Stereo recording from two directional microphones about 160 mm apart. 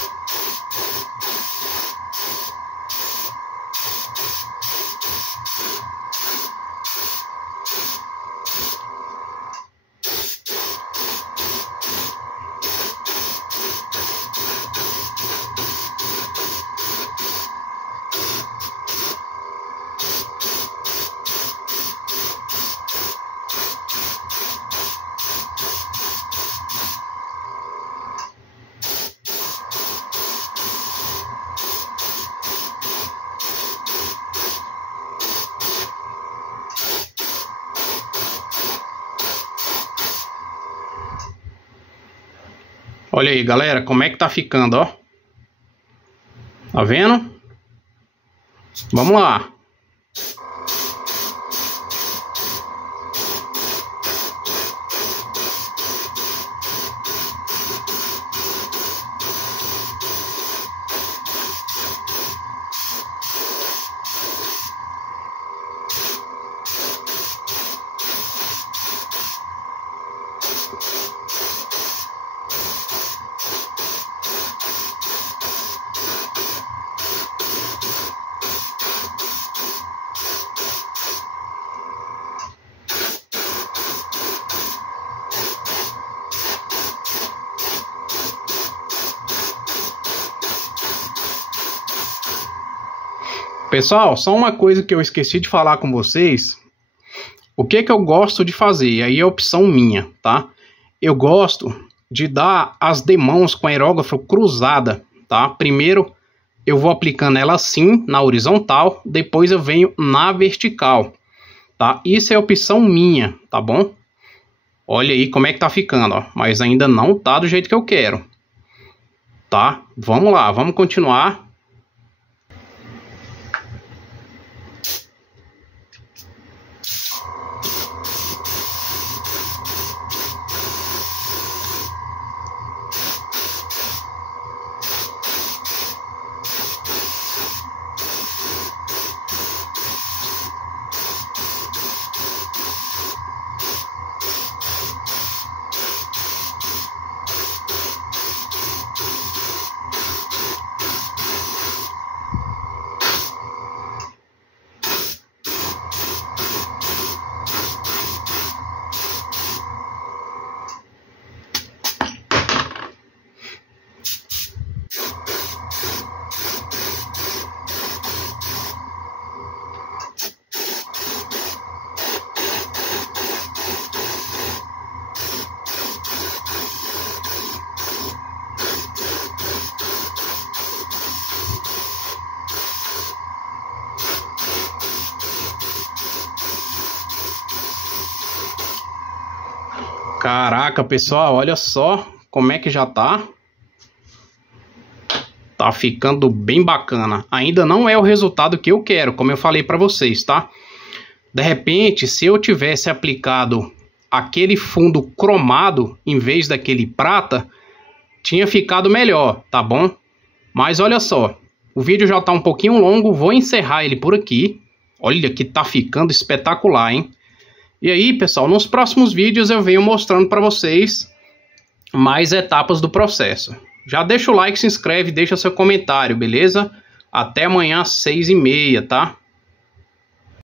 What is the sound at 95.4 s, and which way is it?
A man's voice, 15° left (ahead or behind).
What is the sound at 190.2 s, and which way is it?
Speech, 5° right (ahead or behind).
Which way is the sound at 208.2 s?
Centre (ahead or behind).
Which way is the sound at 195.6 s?
5° left (ahead or behind).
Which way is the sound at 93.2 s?
10° left (ahead or behind).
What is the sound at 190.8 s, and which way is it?
Speech, 20° right (ahead or behind).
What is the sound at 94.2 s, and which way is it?
Speech, 15° right (ahead or behind).